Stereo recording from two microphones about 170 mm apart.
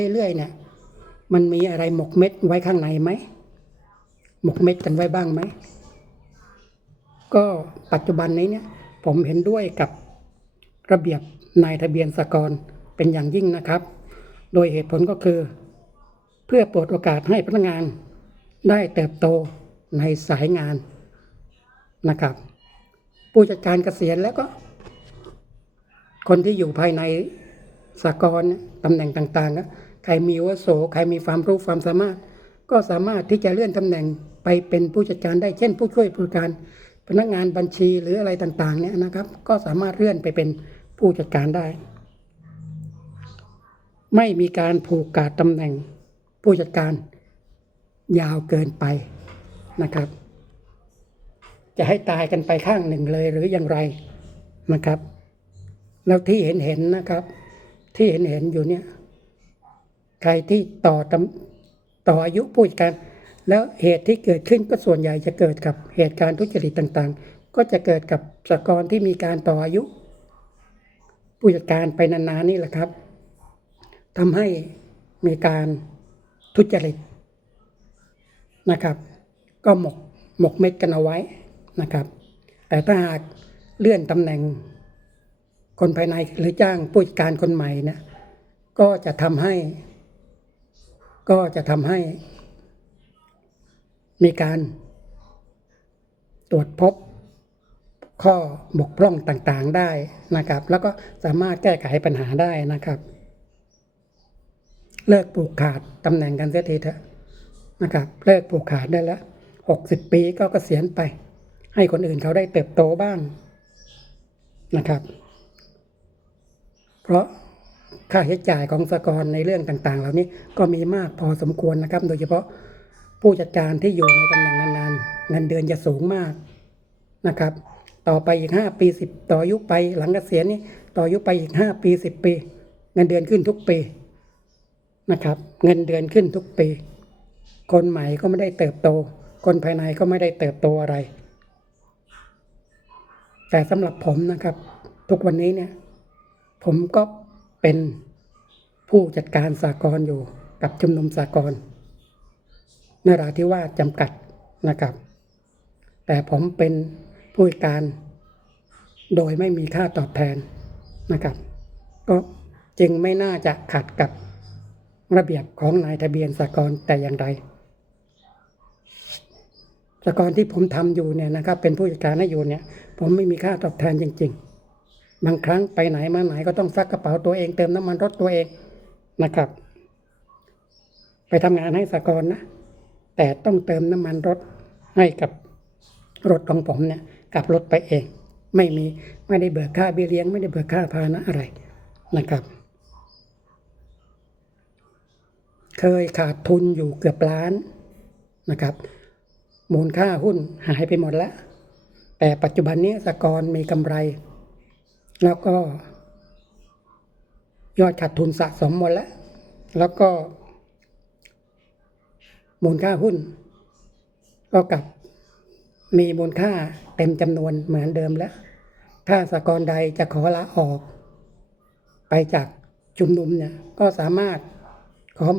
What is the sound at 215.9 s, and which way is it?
Speech, 10° left (ahead or behind).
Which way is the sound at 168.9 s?
15° left (ahead or behind).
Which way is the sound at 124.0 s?
60° right (ahead or behind).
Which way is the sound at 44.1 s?
5° left (ahead or behind).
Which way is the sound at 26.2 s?
15° left (ahead or behind).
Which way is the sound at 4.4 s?
15° left (ahead or behind).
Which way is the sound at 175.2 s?
10° left (ahead or behind).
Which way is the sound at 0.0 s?
20° left (ahead or behind).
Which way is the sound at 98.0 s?
15° left (ahead or behind).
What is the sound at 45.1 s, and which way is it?
A woman's voice, 5° left (ahead or behind).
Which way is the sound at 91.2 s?
15° left (ahead or behind).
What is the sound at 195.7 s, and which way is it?
Speech, 15° left (ahead or behind).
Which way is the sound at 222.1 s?
10° left (ahead or behind).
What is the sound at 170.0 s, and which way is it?
Speech, 15° left (ahead or behind).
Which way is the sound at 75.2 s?
10° left (ahead or behind).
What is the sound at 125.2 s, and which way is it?
Speech, 15° left (ahead or behind).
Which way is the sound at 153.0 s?
15° left (ahead or behind).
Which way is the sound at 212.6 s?
15° left (ahead or behind).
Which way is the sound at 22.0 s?
10° left (ahead or behind).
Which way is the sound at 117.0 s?
15° left (ahead or behind).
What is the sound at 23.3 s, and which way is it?
Speech, 15° left (ahead or behind).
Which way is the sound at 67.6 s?
15° left (ahead or behind).